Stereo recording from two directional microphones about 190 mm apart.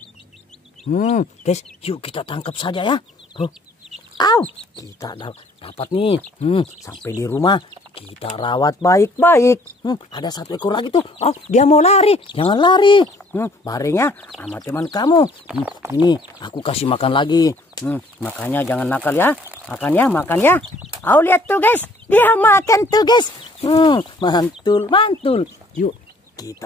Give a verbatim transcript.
Hmm, guys, yuk kita tangkap saja ya. Oh. Au, kita dapat nih. Hmm, sampai di rumah kita rawat baik-baik. Hmm, ada satu ekor lagi tuh. Oh, dia mau lari. Jangan lari. Hmm, barengnya sama teman kamu. Hmm, ini aku kasih makan lagi. Hmm, makanya jangan nakal ya. Makan ya, makan ya. Oh, lihat tuh guys. Dia makan tuh guys. Hmm, mantul, mantul. Yuk, kita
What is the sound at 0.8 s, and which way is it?
Speech, 40° left (ahead or behind).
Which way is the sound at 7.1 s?
15° left (ahead or behind).